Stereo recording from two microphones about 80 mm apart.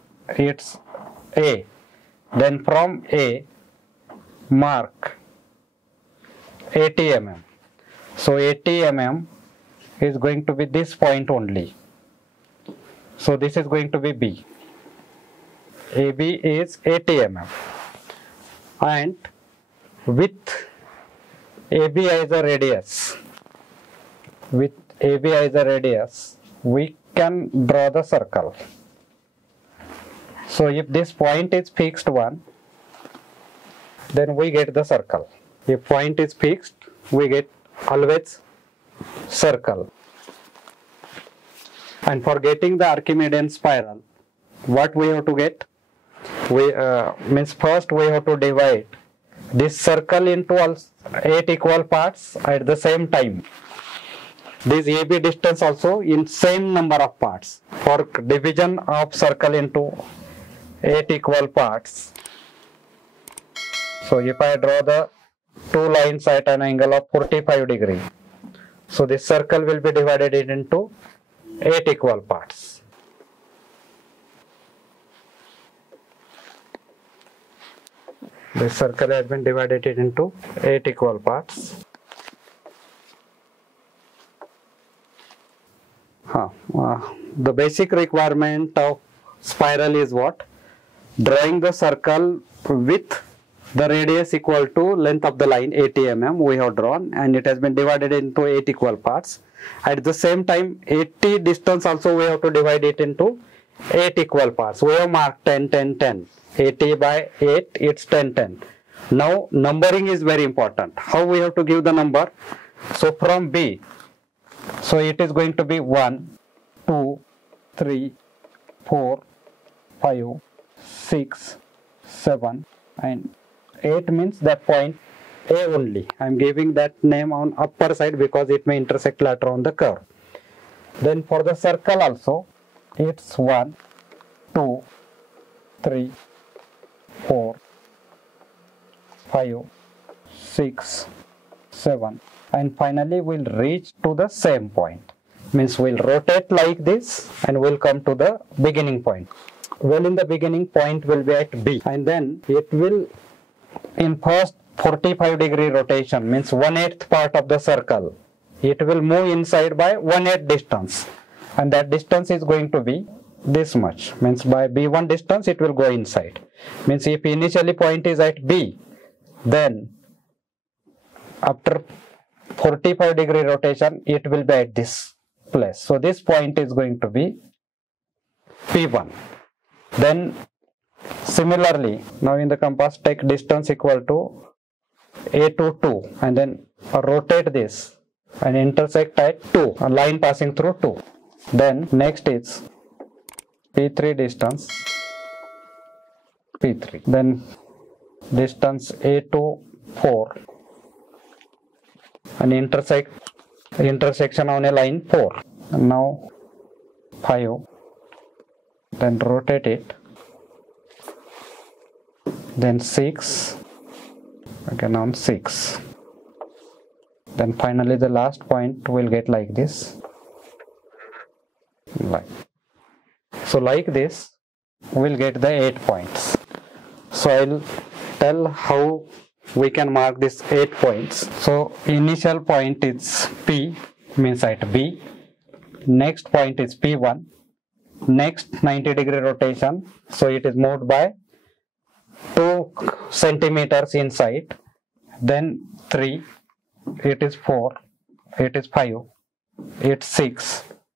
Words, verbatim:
it's A. Then from A, mark eighty millimeters. So eighty millimeters is going to be this point only. So this is going to be B. A B is eighty millimeters. And with A B as a radius, with A B as a radius, we can draw the circle. So if this point is fixed one, then we get the circle. If point is fixed, we get always circle. And for getting the Archimedean spiral, what we have to get? We uh, means first we have to divide this circle into all eight equal parts at the same time. This A B distance also in same number of parts. For division of circle into eight equal parts. So if I draw the two lines at an angle of forty-five degree, so this circle will be divided into eight equal parts. This circle has been divided into eight equal parts. Huh. Uh, the basic requirement of spiral is what? Drawing the circle with the radius equal to length of the line eighty millimeters we have drawn, and it has been divided into eight equal parts. At the same time, eighty distance also we have to divide it into eight equal parts. We have marked ten, ten, ten. eighty by eight, it's ten, ten. Now numbering is very important. How we have to give the number? So from B, so it is going to be one, two, three, four, five, six, seven, and eight means that point A only. I am giving that name on upper side because it may intersect later on the curve. Then for the circle also, it's one, two, three, four, five, six, seven, and finally we'll reach to the same point. Means we'll rotate like this and we'll come to the beginning point. Well, in the beginning point will be at B, and then it will in first forty-five degree rotation, means one eighth part of the circle, it will move inside by one eighth distance, and that distance is going to be this much. Means by B one distance it will go inside. Means if initially point is at B, then after forty-five degree rotation it will be at this place. So this point is going to be P one. Then similarly, now in the compass take distance equal to A to two, and then rotate this and intersect at two, a line passing through two. Then next is P three distance, P three. Then distance A to four and intersect intersection on a line four. And now five. Then rotate it. Then six. Again on six. Then finally the last point will get like this. Like. So like this we'll get the eight points. So I'll tell how we can mark these eight points. So initial point is P, means at B. Next point is P one. Next ninety degree rotation, so it is moved by two centimeters inside. Then three, it is four, it is five, it's six,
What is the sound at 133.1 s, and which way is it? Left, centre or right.
Speech, left.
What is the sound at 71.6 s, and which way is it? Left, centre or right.
Speech, left.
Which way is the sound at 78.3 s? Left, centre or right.
Left.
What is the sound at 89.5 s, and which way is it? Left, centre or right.
A man's voice, left.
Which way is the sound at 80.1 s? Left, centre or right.
Left.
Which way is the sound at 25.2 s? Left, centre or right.
Left.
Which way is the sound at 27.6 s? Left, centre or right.
Left.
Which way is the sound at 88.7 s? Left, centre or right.
Left.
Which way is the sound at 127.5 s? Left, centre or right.
Left.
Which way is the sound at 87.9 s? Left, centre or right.
Left.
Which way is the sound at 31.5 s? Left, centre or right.
Left.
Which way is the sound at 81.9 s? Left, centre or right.
Centre.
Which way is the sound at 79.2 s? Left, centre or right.
Left.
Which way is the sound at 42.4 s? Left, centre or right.
Left.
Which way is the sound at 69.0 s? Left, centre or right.
Left.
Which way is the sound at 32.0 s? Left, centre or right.
Left.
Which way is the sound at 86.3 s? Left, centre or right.
Left.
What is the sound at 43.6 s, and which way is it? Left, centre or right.
A man's voice, left.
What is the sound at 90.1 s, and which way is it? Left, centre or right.
Speech, left.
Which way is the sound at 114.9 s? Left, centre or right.
Left.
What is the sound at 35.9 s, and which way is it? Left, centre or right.
A man's voice, left.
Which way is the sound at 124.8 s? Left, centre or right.
Left.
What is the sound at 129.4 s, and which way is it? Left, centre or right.
A man's voice, left.